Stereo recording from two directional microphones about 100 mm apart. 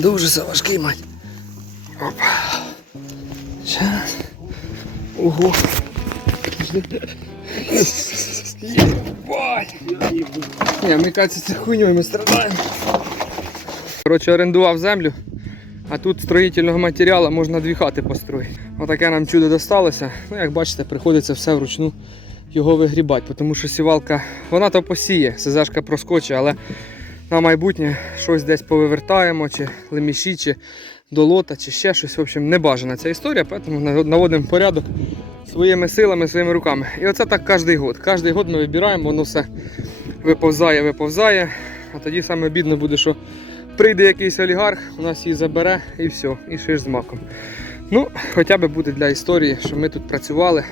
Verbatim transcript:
Дуже заважкий, мать. Опа. Сейчас. Ого. Єбать. Ні, мені кажеться, це хуйньою ми страдаємо. Коротше, орендував землю, а тут строїтельного матеріалу можна дві хати построїти. Отаке нам чудо досталося. Ну, як бачите, приходиться все вручну його вигрібати, тому що сівалка, вона то посіє, СЗшка проскочить, але на майбутнє щось десь повивертаємо, чи леміші, чи долота, чи ще щось. В общем, не бажана ця історія, тому наводимо порядок своїми силами, своїми руками. І оце так кожен год. Кожен год ми вибираємо, воно все виповзає, виповзає, а тоді саме бідно буде, що прийде якийсь олігарх, у нас її забере і все, і шиш з маком. Ну, хоча б буде для історії, що ми тут працювали,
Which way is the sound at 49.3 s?
45° left (ahead or behind).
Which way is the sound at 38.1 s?
50° left (ahead or behind).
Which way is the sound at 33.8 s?
10° left (ahead or behind).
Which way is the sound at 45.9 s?
30° left (ahead or behind).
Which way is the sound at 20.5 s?
45° left (ahead or behind).